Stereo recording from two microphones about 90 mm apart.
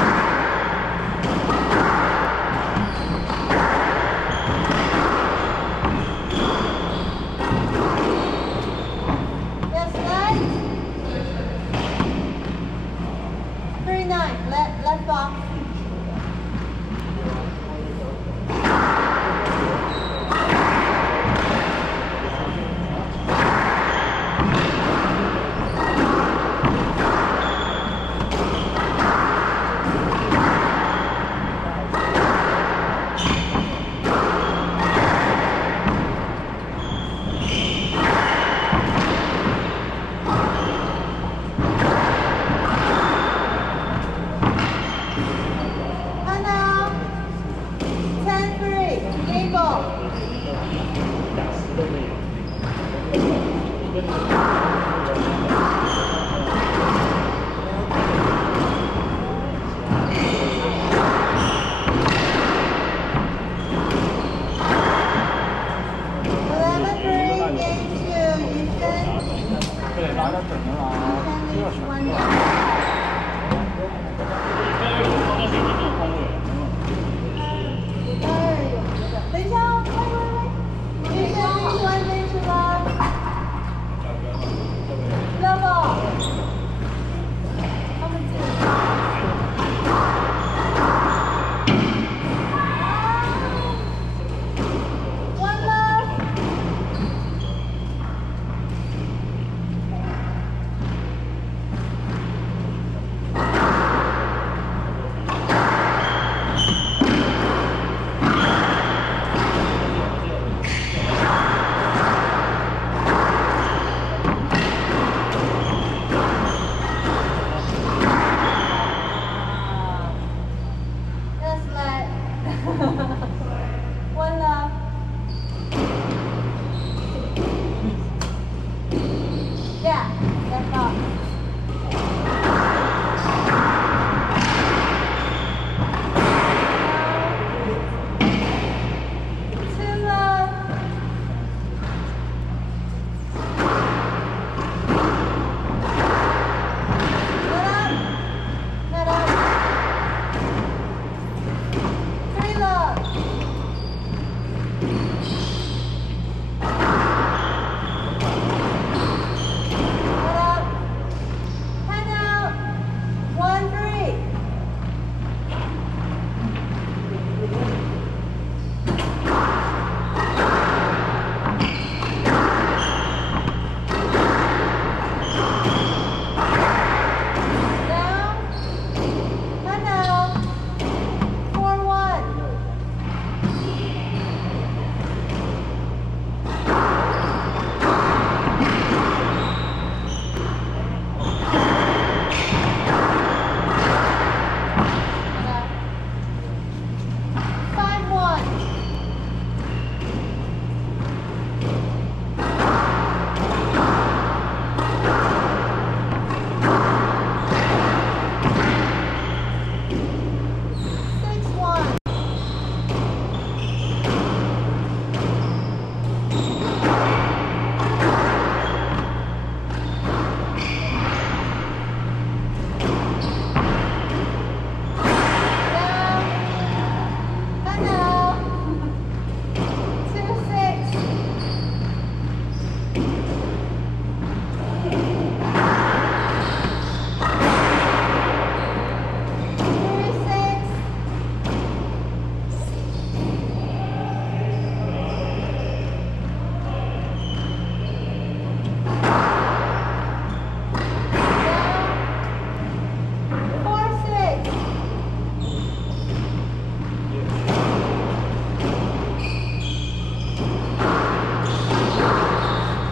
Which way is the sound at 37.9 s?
10° right (ahead or behind).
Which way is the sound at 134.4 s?
10° right (ahead or behind).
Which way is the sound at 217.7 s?
5° right (ahead or behind).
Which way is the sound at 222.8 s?
10° right (ahead or behind).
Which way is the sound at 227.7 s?
15° right (ahead or behind).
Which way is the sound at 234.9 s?
10° right (ahead or behind).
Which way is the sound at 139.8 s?
25° right (ahead or behind).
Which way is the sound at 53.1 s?
10° right (ahead or behind).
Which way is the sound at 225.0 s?
10° right (ahead or behind).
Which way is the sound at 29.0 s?
20° right (ahead or behind).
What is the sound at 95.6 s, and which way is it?
Music, 10° right (ahead or behind).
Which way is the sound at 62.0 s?
10° right (ahead or behind).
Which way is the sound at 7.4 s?
5° right (ahead or behind).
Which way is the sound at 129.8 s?
15° right (ahead or behind).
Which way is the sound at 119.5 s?
15° right (ahead or behind).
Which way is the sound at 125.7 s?
10° right (ahead or behind).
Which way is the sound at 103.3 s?
10° right (ahead or behind).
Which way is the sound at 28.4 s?
5° right (ahead or behind).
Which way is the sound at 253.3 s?
15° right (ahead or behind).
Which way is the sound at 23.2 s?
15° right (ahead or behind).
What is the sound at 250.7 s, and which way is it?
Thump, 15° right (ahead or behind).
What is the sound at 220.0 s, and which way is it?
Basketball bounce, 10° right (ahead or behind).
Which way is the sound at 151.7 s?
10° right (ahead or behind).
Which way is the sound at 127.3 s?
5° right (ahead or behind).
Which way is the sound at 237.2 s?
10° right (ahead or behind).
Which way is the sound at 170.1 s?
5° right (ahead or behind).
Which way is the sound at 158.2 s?
5° right (ahead or behind).